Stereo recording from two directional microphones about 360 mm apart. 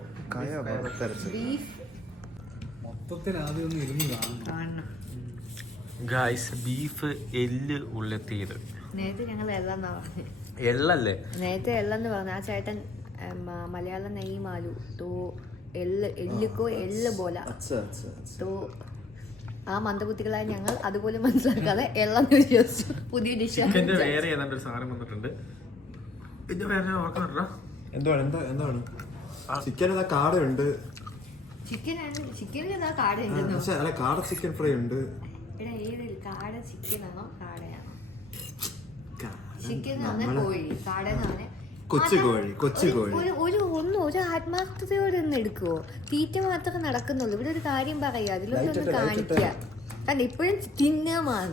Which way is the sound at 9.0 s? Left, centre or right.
Left.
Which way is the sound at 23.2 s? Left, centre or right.
Left.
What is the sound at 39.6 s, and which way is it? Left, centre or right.
A woman's voice, left.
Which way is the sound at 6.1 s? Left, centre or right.
Centre.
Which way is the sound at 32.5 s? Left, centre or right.
Left.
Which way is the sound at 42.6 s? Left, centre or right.
Centre.